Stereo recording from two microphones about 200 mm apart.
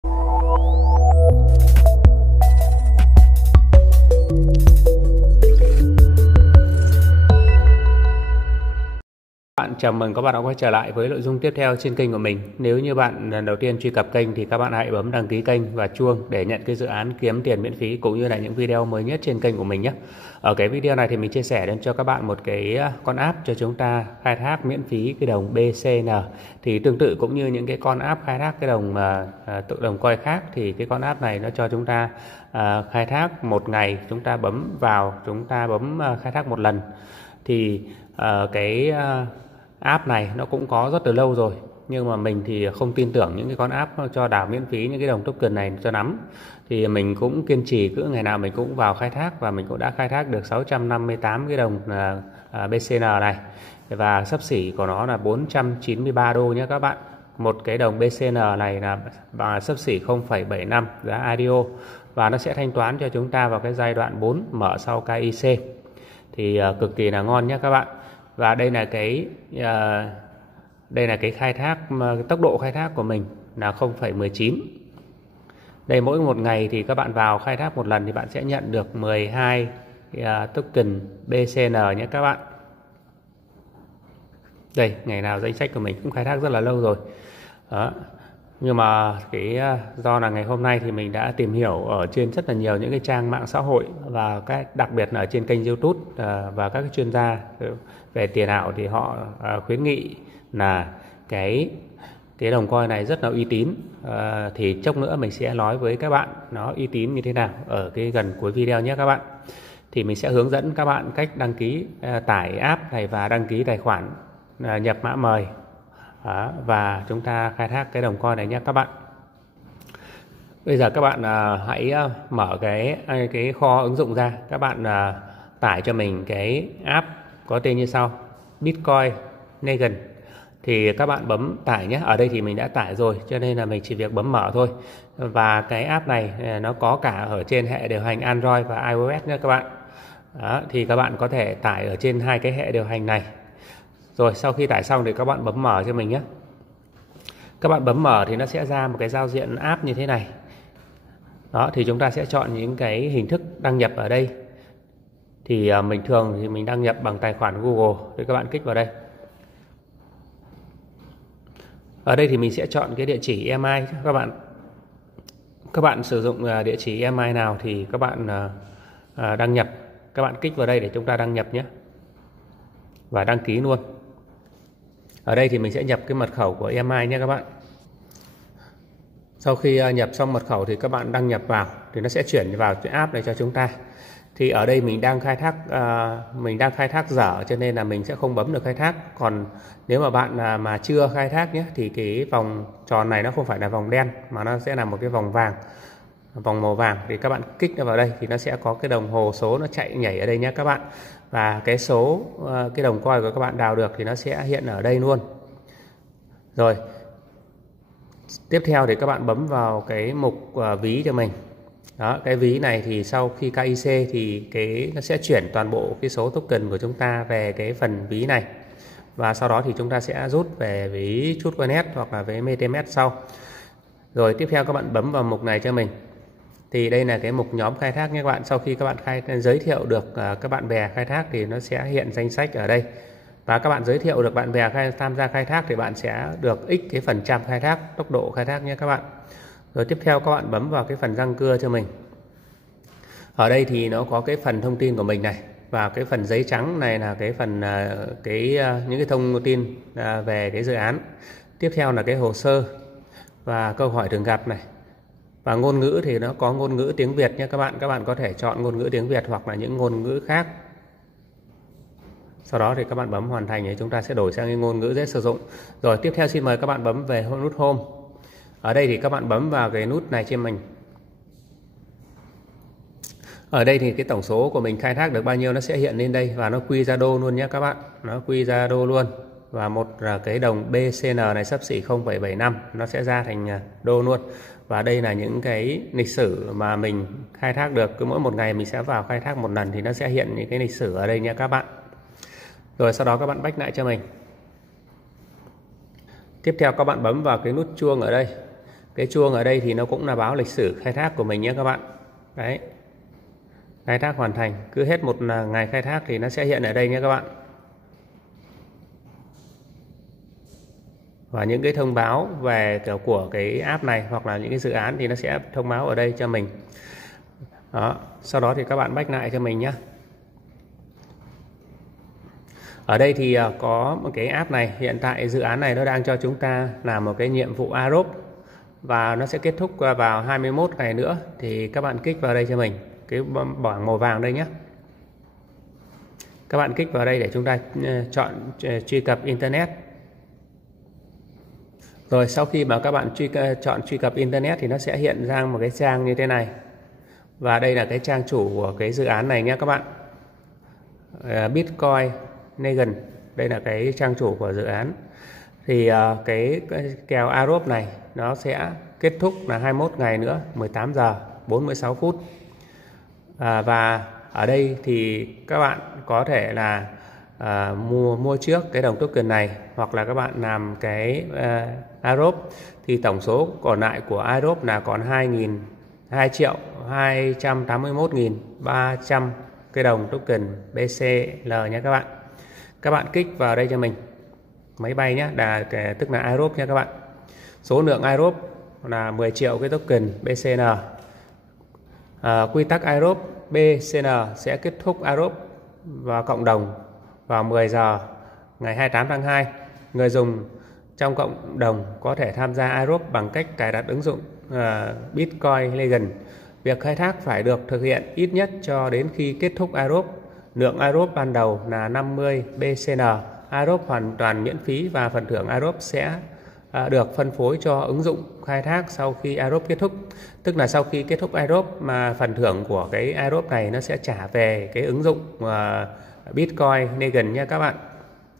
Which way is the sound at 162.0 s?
Centre (ahead or behind).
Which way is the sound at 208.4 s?
5° left (ahead or behind).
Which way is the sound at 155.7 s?
5° left (ahead or behind).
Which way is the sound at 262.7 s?
5° left (ahead or behind).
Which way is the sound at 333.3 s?
5° right (ahead or behind).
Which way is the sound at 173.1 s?
5° left (ahead or behind).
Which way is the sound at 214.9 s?
Centre (ahead or behind).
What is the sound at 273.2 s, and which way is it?
Speech, centre (ahead or behind).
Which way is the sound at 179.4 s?
5° left (ahead or behind).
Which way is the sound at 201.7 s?
15° right (ahead or behind).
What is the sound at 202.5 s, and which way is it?
Speech, 5° left (ahead or behind).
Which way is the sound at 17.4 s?
40° right (ahead or behind).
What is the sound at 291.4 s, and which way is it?
A man's voice, centre (ahead or behind).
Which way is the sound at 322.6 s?
Centre (ahead or behind).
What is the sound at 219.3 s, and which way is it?
Speech, 5° right (ahead or behind).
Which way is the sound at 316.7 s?
Centre (ahead or behind).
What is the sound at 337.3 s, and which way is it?
Speech, 5° left (ahead or behind).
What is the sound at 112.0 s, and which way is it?
Speech, centre (ahead or behind).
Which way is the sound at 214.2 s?
50° right (ahead or behind).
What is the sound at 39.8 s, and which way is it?
A man's voice, centre (ahead or behind).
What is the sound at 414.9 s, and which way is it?
Speech, centre (ahead or behind).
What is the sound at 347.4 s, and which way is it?
Speech, centre (ahead or behind).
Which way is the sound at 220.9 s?
50° right (ahead or behind).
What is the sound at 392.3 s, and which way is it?
A man's voice, centre (ahead or behind).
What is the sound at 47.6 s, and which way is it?
A man's voice, centre (ahead or behind).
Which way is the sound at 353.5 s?
5° left (ahead or behind).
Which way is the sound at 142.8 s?
Centre (ahead or behind).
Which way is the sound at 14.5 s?
Centre (ahead or behind).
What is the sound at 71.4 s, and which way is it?
Speech, centre (ahead or behind).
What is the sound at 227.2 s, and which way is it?
Speech, centre (ahead or behind).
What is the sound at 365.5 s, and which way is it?
A man's voice, centre (ahead or behind).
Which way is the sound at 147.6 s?
Centre (ahead or behind).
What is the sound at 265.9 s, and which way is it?
Speech, 10° left (ahead or behind).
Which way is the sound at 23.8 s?
Centre (ahead or behind).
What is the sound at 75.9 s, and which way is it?
Speech, centre (ahead or behind).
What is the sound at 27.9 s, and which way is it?
A man's voice, centre (ahead or behind).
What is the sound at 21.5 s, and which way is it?
A man's voice, centre (ahead or behind).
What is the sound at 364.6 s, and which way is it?
Speech, 50° right (ahead or behind).